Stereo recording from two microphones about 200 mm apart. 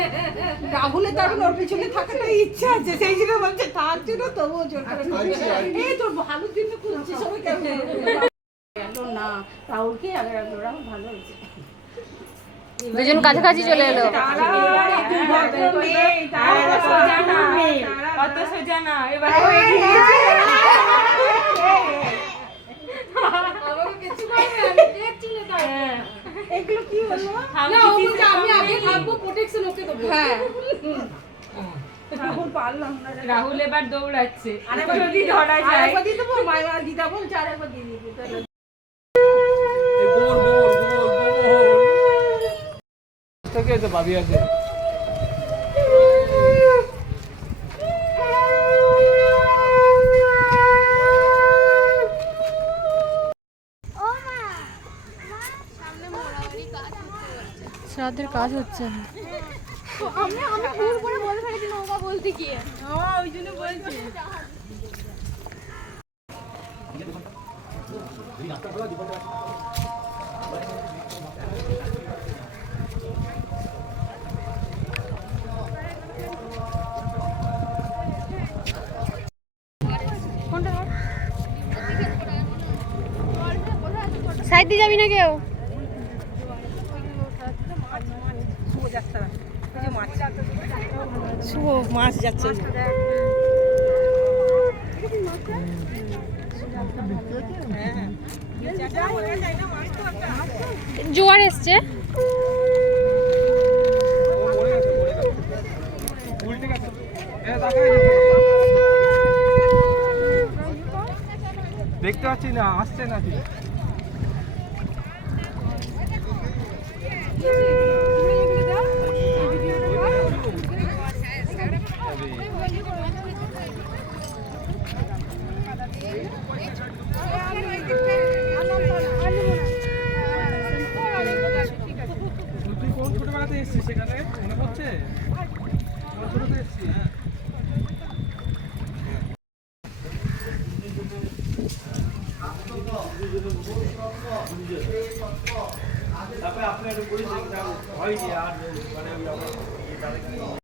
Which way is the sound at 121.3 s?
45° right (ahead or behind).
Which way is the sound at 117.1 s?
40° right (ahead or behind).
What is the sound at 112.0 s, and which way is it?
Speech, centre (ahead or behind).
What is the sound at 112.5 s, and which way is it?
Speech, 20° right (ahead or behind).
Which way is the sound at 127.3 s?
45° right (ahead or behind).